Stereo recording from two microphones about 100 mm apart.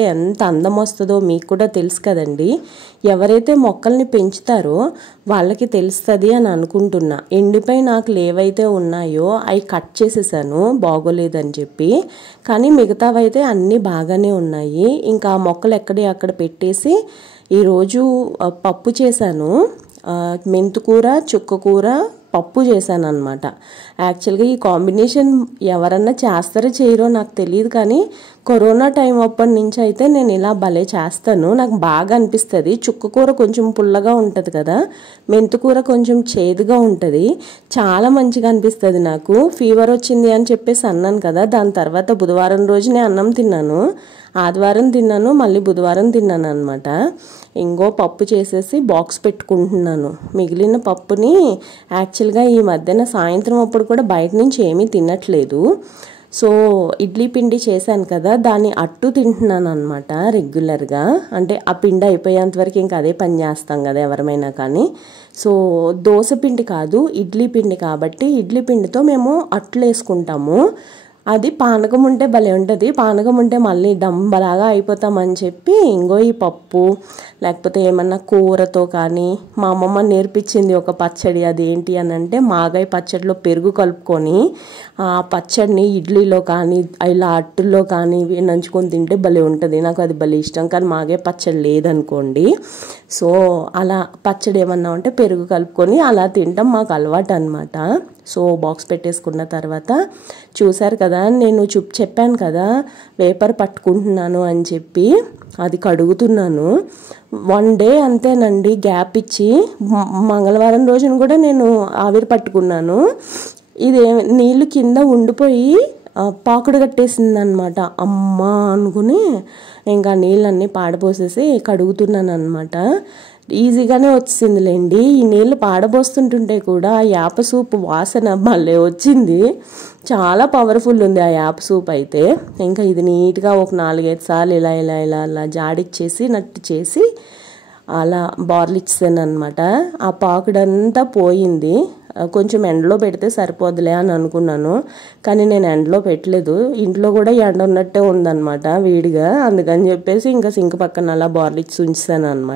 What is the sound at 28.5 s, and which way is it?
A woman's voice, 60° right (ahead or behind).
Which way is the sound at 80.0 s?
50° right (ahead or behind).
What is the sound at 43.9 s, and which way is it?
A woman's voice, 65° right (ahead or behind).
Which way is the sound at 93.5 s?
55° right (ahead or behind).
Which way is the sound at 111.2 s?
60° right (ahead or behind).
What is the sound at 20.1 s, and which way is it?
A woman's voice, 55° right (ahead or behind).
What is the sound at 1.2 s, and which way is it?
A woman's voice, 70° right (ahead or behind).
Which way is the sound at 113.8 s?
50° right (ahead or behind).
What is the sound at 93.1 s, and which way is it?
Speech, 35° right (ahead or behind).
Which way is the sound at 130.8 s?
45° right (ahead or behind).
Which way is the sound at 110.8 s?
45° right (ahead or behind).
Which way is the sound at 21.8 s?
55° right (ahead or behind).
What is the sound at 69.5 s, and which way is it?
A woman's voice, 50° right (ahead or behind).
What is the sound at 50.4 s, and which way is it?
A woman's voice, 55° right (ahead or behind).